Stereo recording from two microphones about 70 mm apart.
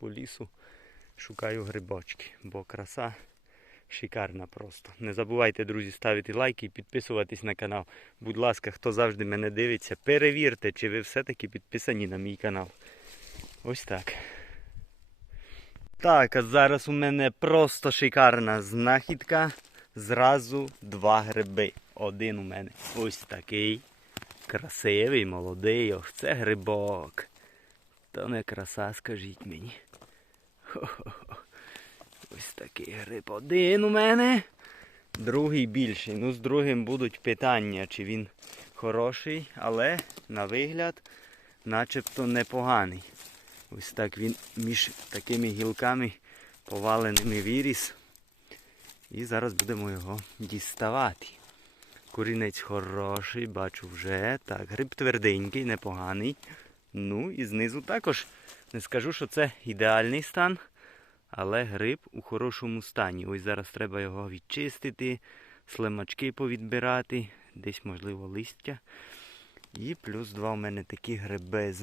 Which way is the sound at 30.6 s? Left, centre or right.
Left.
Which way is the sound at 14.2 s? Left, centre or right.
Left.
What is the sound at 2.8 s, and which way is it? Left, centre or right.
Speech, left.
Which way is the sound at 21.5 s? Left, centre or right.
Left.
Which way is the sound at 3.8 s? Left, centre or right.
Left.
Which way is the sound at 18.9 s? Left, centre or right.
Left.